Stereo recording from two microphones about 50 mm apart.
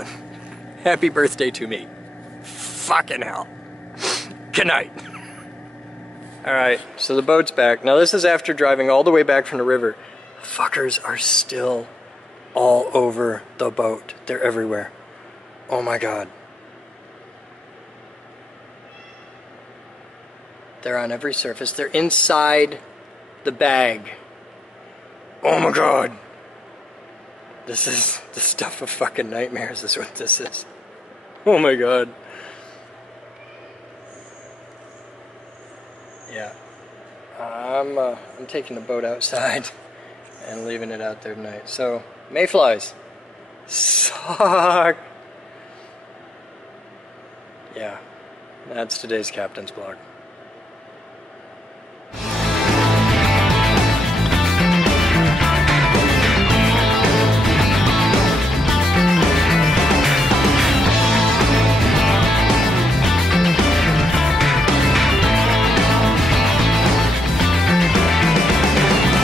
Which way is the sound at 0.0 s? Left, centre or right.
Centre.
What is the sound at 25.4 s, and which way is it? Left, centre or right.
Speech, centre.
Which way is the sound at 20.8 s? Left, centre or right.
Centre.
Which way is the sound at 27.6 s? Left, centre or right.
Left.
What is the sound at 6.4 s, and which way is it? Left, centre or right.
Speech, centre.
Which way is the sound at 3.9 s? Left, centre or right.
Centre.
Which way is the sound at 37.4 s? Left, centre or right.
Centre.